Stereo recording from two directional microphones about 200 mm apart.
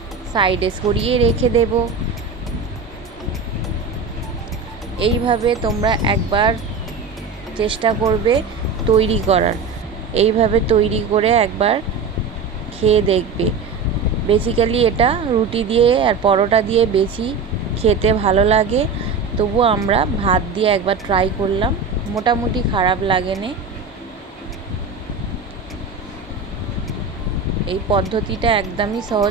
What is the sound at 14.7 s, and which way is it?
A woman's voice, 30° right (ahead or behind).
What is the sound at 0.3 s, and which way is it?
Speech, 25° right (ahead or behind).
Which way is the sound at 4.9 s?
25° right (ahead or behind).